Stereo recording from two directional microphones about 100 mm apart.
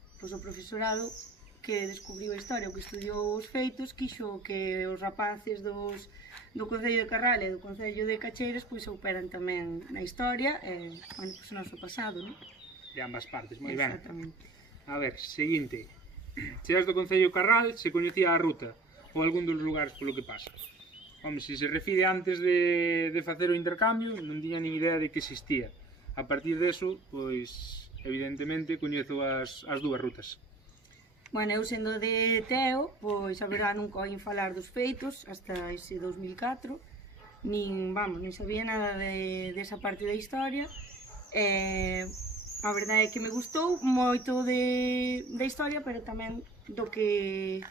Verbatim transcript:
Pois o profesorado que descubriu a historia, o que estudiou os feitos, quixo que os rapaces dos, do Concello de Carral e do Concello de Cacheiras pois operan tamén na historia e, bueno, pois o noso pasado, non? De ambas partes, moi ben. Exactamente. A ver, seguinte. Chegas do Concello de Carral, se coñecía a ruta ou algún dos lugares polo que pasa? Home, se se refire antes de, de facer o intercambio, non tiña nin idea de que existía. A partir deso, pois, evidentemente, coñezo as, as dúas rutas. Bueno, eu sendo de Teo, pois a verdade nunca oín falar dos feitos hasta ese dos mil catro, nin, vamos, nin sabía nada de, desa parte da historia, e a verdade é que me gustou moito de, da historia, pero tamén do que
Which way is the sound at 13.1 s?
40° left (ahead or behind).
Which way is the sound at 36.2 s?
30° left (ahead or behind).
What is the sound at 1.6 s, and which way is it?
Speech, 40° left (ahead or behind).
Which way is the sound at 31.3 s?
40° left (ahead or behind).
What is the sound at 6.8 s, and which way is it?
A man's voice, 45° left (ahead or behind).